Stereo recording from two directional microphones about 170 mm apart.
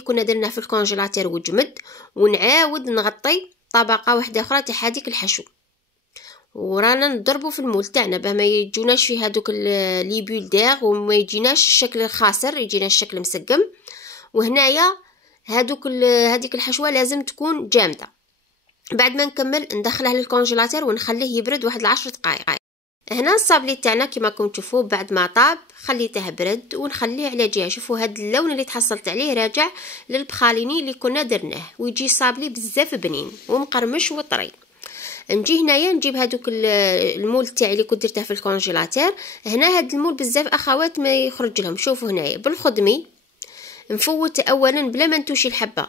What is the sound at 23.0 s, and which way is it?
Speech, 20° left (ahead or behind).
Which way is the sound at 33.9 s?
5° left (ahead or behind).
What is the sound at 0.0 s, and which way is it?
Speech, 20° left (ahead or behind).